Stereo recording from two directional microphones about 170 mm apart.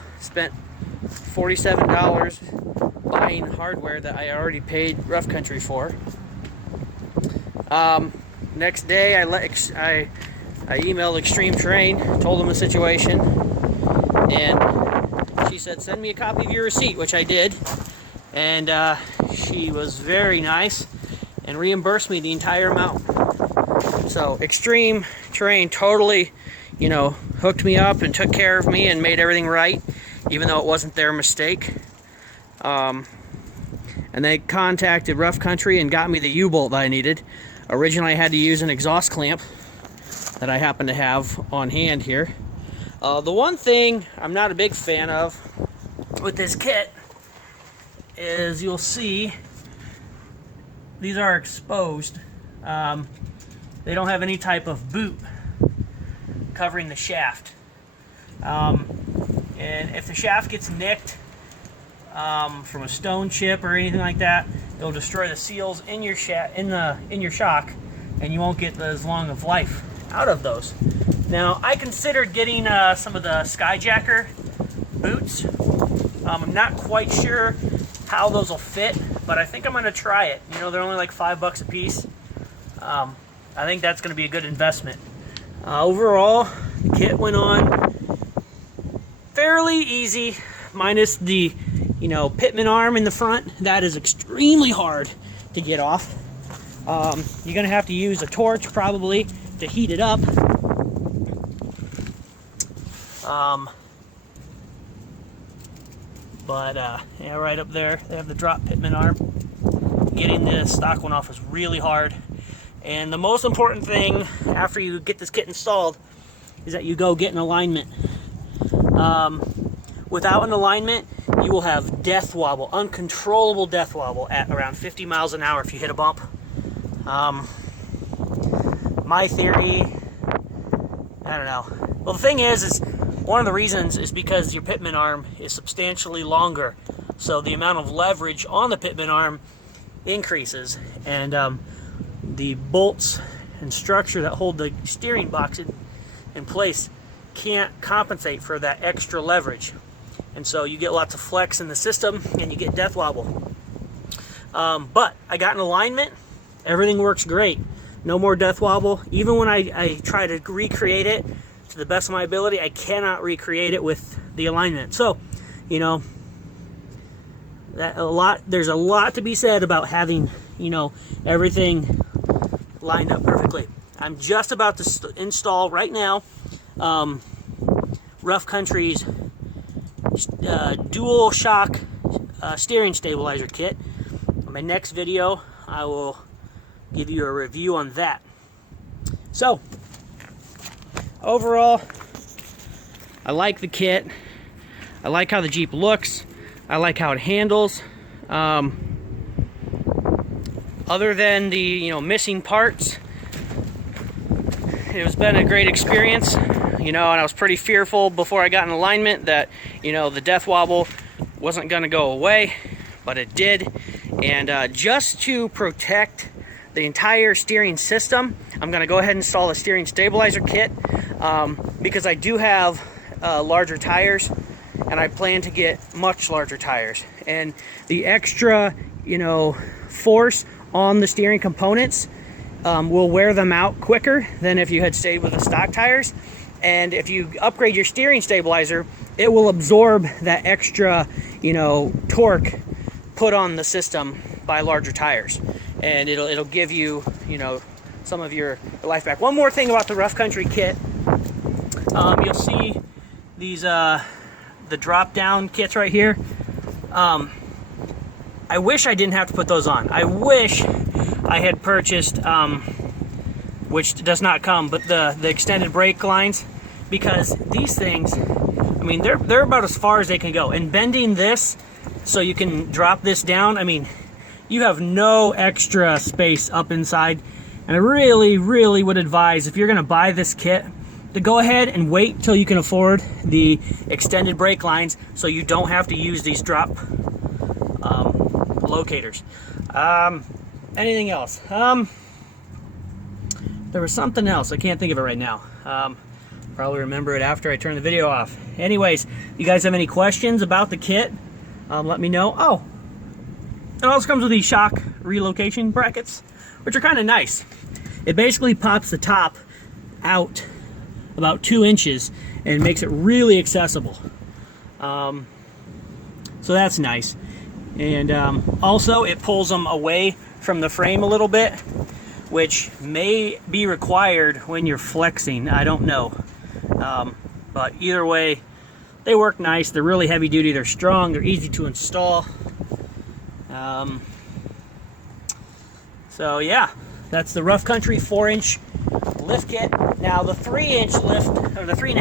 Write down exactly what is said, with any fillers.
spent forty-seven dollars buying hardware that I already paid Rough Country for. Um, next day, I, let, I, I emailed Extreme Terrain, told them the situation, and she said, send me a copy of your receipt, which I did. And uh, she was very nice and reimbursed me the entire amount. So Extreme Terrain totally, you know, hooked me up and took care of me and made everything right, even though it wasn't their mistake. Um, and they contacted Rough Country and got me the U-bolt that I needed. Originally I had to use an exhaust clamp that I happen to have on hand here. Uh, the one thing I'm not a big fan of with this kit is you'll see these are exposed. Um, they don't have any type of boot covering the shaft. Um, and if the shaft gets nicked um, from a stone chip or anything like that, it'll destroy the seals in your shaft, in the in your shock, and you won't get as long of life out of those. Now, I considered getting uh, some of the Skyjacker boots. Um, I'm not quite sure how those will fit, but I think I'm going to try it. You know, they're only like five bucks a piece. Um, I think that's going to be a good investment. Uh, overall, the kit went on fairly easy, minus the, you know, pitman arm in the front. That is extremely hard to get off. Um, you're going to have to use a torch probably to heat it up. Um, but uh, yeah, right up there they have the drop pitman arm. Getting the stock one off is really hard, and the most important thing after you get this kit installed is that you go get an alignment. Um, without an alignment, you will have death wobble, uncontrollable death wobble at around fifty miles an hour if you hit a bump. Um, my theory, I don't know. Well, the thing is, is one of the reasons is because your pitman arm is substantially longer, so the amount of leverage on the pitman arm increases, and um, the bolts and structure that hold the steering box in, in place can't compensate for that extra leverage, and so you get lots of flex in the system and you get death wobble. Um, but I got an alignment, everything works great, no more death wobble. Even when I, I try to recreate it to the best of my ability, I cannot recreate it with the alignment. So, you know, that a lot. There's a lot to be said about having, you know, everything lined up perfectly. I'm just about to st- install right now um, Rough Country's uh, dual shock uh, steering stabilizer kit. In my next video, I will give you a review on that. So, Overall, I like the kit. I like how the Jeep looks. I like how it handles. Um, other than the, you know, missing parts, it's been a great experience. You know, and I was pretty fearful before I got in alignment that, you know, the death wobble wasn't going to go away, but it did. And uh, just to protect the entire steering system, I'm going to go ahead and install a steering stabilizer kit um, because I do have uh, larger tires, and I plan to get much larger tires. And the extra, you know, force on the steering components um, will wear them out quicker than if you had stayed with the stock tires. And if you upgrade your steering stabilizer, it will absorb that extra, you know, torque put on the system by larger tires, and it'll it'll give you, you know, some of your life back. One more thing about the Rough Country kit, um, you'll see these uh, the drop down kits right here. Um, I wish I didn't have to put those on. I wish I had purchased, um, which does not come, but the the extended brake lines, because these things, I mean, they're they're about as far as they can go. And bending this so you can drop this down, I mean, you have no extra space up inside. And I really, really would advise, if you're gonna buy this kit, to go ahead and wait till you can afford the extended brake lines so you don't have to use these drop um, locators. Um, anything else? Um, there was something else. I can't think of it right now. Um, probably remember it after I turn the video off. Anyways, you guys have any questions about the kit? Um, let me know. Oh, it also comes with these shock relocation brackets, which are kind of nice. It basically pops the top out about two inches and makes it really accessible. Um, so that's nice. And um, also it pulls them away from the frame a little bit, which may be required when you're flexing. I don't know. Um, but either way, they work nice. They're really heavy duty. They're strong. They're easy to install. Um, so yeah, that's the Rough Country four inch lift kit. Now the three inch lift, or the three and a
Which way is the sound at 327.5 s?
20° right (ahead or behind).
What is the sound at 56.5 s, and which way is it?
Speech, 10° left (ahead or behind).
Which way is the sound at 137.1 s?
30° left (ahead or behind).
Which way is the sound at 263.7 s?
10° left (ahead or behind).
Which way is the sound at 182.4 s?
25° left (ahead or behind).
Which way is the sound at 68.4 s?
15° left (ahead or behind).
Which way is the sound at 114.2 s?
30° left (ahead or behind).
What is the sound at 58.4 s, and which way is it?
Speech, 15° left (ahead or behind).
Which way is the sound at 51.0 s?
10° left (ahead or behind).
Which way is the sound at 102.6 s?
15° left (ahead or behind).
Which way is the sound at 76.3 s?
10° left (ahead or behind).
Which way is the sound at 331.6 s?
25° left (ahead or behind).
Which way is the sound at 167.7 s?
20° left (ahead or behind).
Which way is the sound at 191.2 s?
10° left (ahead or behind).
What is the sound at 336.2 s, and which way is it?
Speech, 15° left (ahead or behind).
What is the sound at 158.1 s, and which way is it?
Speech, 15° left (ahead or behind).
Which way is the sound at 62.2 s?
10° left (ahead or behind).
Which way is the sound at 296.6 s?
20° left (ahead or behind).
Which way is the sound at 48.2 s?
10° left (ahead or behind).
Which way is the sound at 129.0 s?
20° left (ahead or behind).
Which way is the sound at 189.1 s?
20° left (ahead or behind).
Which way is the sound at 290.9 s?
30° left (ahead or behind).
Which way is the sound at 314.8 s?
20° left (ahead or behind).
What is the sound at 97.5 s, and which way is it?
Speech, centre (ahead or behind).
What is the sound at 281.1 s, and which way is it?
Speech, 10° left (ahead or behind).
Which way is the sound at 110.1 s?
40° left (ahead or behind).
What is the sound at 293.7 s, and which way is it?
Speech, 25° left (ahead or behind).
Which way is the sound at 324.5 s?
10° right (ahead or behind).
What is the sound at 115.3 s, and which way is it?
Speech, 5° left (ahead or behind).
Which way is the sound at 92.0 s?
10° left (ahead or behind).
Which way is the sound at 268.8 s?
10° left (ahead or behind).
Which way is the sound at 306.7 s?
15° left (ahead or behind).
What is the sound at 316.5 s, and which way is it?
Speech, 40° left (ahead or behind).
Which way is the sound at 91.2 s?
Centre (ahead or behind).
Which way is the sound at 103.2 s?
25° left (ahead or behind).